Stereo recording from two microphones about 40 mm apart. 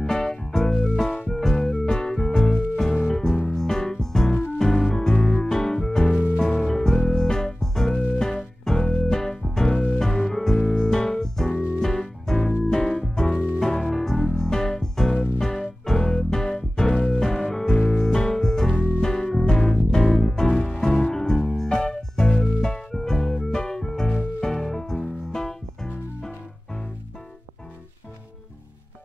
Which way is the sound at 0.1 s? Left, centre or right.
Centre.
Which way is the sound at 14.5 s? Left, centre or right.
Centre.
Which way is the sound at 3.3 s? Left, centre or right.
Left.